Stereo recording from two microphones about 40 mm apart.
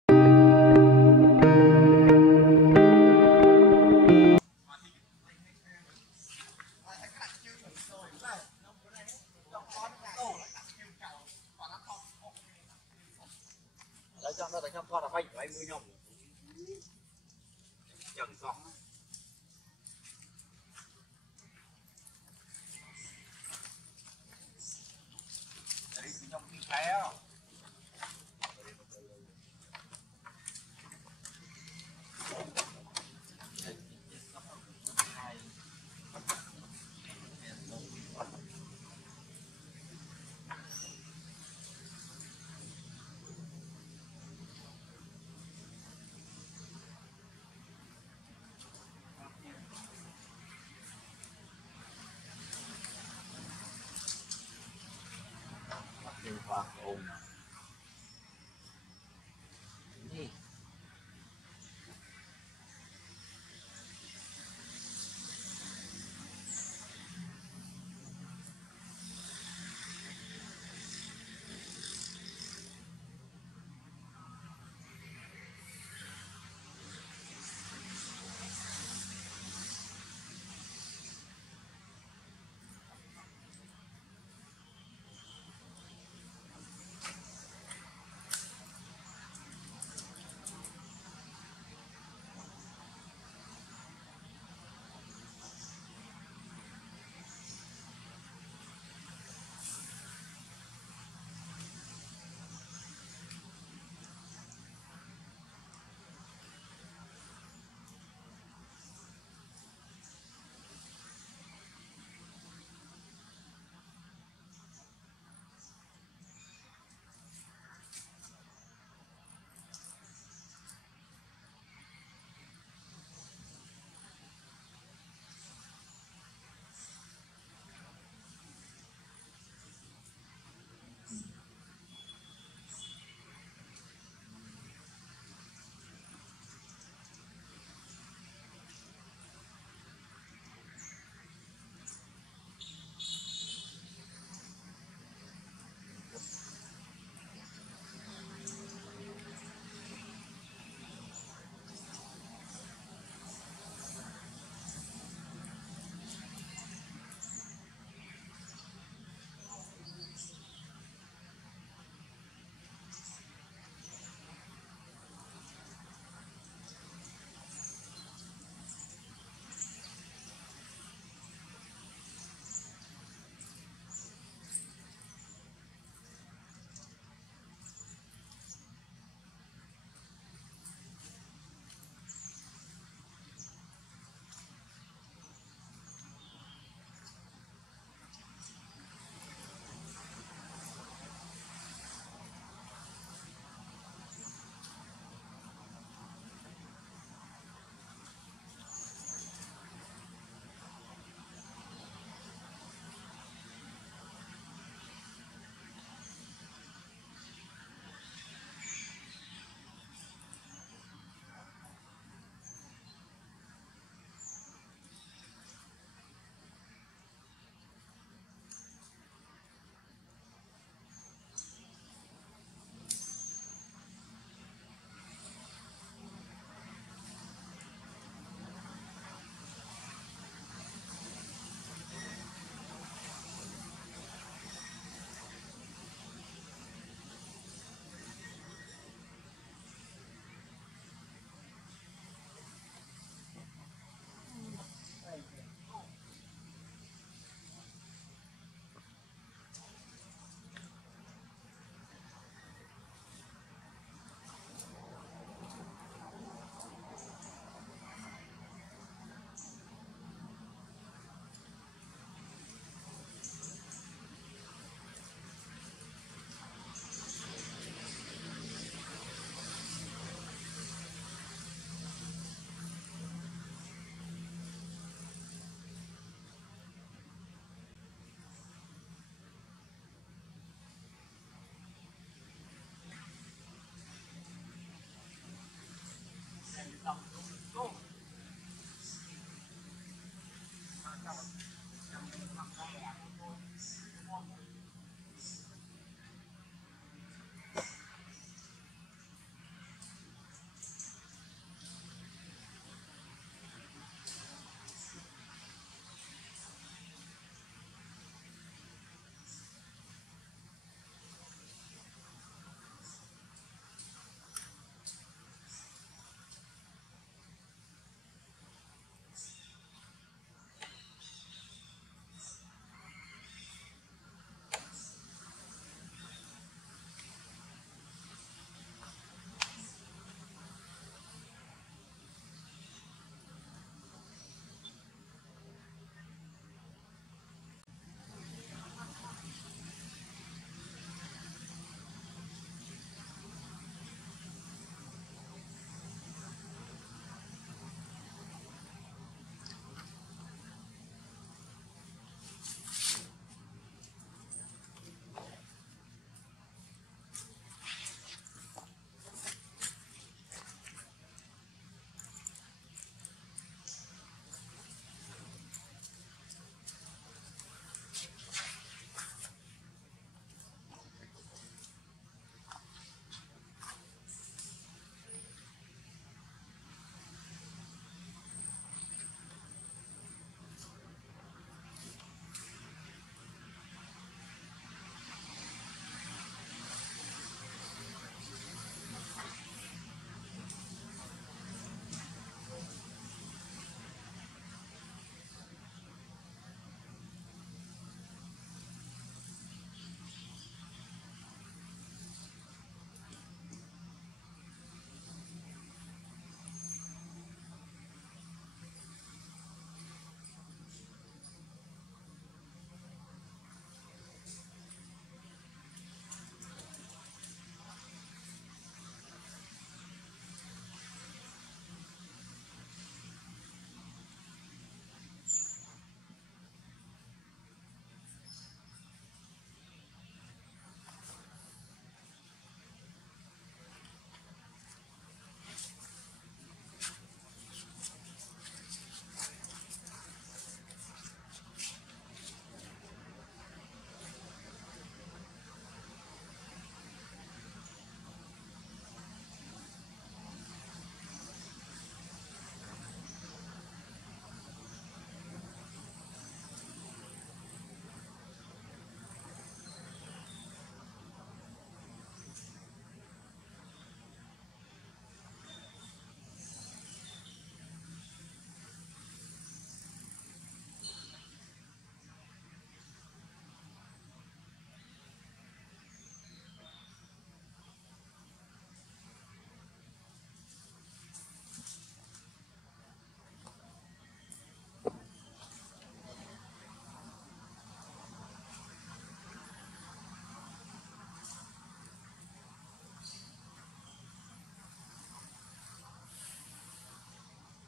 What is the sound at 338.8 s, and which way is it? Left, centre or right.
Vehicle, centre.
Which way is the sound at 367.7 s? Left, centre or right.
Centre.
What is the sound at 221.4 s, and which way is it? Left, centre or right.
Mouse, right.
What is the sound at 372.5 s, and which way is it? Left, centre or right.
Biting, centre.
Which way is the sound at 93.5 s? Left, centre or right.
Centre.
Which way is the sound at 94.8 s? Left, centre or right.
Centre.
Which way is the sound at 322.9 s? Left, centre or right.
Centre.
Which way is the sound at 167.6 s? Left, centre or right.
Centre.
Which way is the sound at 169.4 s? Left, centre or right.
Centre.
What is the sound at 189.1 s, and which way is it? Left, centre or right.
Vehicle, centre.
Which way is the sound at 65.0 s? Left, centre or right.
Right.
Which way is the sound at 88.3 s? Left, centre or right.
Centre.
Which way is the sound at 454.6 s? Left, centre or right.
Centre.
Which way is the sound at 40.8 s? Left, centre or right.
Centre.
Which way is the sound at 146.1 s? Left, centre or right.
Centre.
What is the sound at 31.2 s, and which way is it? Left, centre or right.
Typewriter, centre.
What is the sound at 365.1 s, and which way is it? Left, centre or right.
Music, centre.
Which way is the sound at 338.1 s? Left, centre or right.
Centre.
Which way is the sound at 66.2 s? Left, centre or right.
Centre.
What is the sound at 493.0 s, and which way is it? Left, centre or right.
Mouse, centre.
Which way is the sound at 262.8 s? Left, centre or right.
Centre.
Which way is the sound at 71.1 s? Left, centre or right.
Centre.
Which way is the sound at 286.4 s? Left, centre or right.
Centre.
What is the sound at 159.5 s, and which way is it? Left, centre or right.
Mouse, centre.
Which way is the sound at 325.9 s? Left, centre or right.
Centre.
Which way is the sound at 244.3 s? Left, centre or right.
Centre.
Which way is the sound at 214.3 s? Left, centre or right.
Centre.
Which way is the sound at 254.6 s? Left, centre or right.
Centre.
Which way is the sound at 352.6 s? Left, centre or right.
Centre.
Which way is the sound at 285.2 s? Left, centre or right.
Centre.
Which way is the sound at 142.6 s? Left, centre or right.
Centre.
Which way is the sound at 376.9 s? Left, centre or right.
Centre.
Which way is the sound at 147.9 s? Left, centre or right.
Centre.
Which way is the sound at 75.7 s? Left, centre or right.
Centre.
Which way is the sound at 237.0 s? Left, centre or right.
Centre.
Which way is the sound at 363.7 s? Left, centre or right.
Centre.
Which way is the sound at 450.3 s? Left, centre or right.
Centre.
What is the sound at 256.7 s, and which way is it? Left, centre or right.
Neigh, centre.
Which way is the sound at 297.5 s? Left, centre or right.
Centre.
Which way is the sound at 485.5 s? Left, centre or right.
Centre.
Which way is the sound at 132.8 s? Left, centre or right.
Centre.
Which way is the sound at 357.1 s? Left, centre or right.
Centre.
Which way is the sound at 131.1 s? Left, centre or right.
Centre.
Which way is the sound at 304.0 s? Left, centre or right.
Centre.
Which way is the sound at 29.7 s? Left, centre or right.
Centre.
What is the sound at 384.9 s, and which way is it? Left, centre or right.
Vehicle, centre.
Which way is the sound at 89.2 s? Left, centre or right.
Centre.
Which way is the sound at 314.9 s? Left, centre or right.
Right.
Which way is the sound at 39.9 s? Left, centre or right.
Centre.